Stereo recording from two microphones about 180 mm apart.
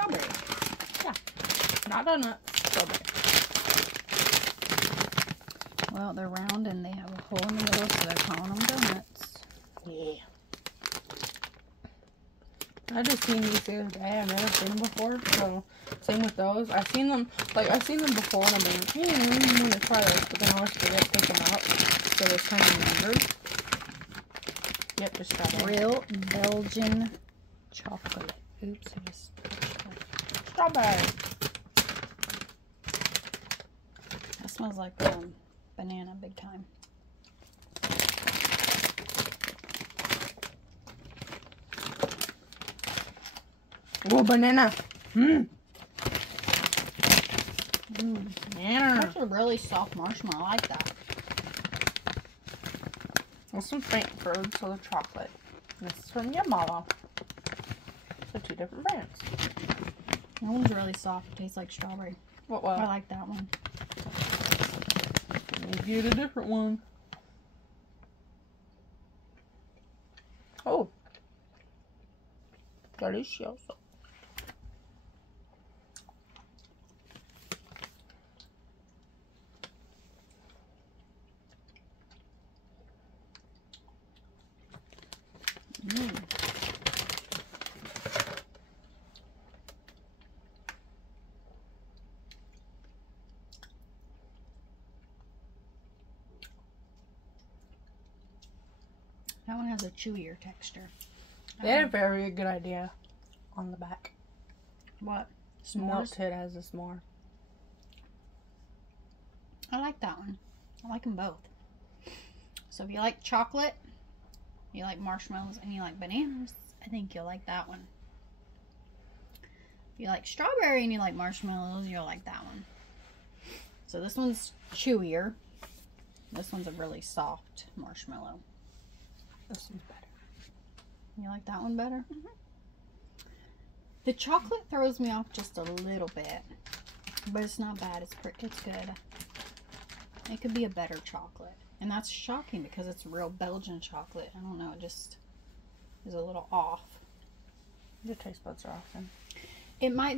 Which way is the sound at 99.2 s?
50° right (ahead or behind).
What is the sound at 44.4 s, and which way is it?
Speech, 15° left (ahead or behind).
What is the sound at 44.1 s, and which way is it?
Speech, 35° left (ahead or behind).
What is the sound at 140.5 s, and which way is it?
A woman's voice, 40° right (ahead or behind).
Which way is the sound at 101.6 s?
25° left (ahead or behind).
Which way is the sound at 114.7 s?
50° right (ahead or behind).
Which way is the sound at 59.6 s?
55° left (ahead or behind).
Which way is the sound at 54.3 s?
55° left (ahead or behind).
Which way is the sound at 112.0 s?
50° right (ahead or behind).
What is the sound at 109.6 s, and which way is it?
A woman's voice, 50° right (ahead or behind).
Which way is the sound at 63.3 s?
25° left (ahead or behind).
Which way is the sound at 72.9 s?
15° left (ahead or behind).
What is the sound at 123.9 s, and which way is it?
Speech, 45° right (ahead or behind).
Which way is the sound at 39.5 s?
5° right (ahead or behind).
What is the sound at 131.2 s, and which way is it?
Speech, 40° right (ahead or behind).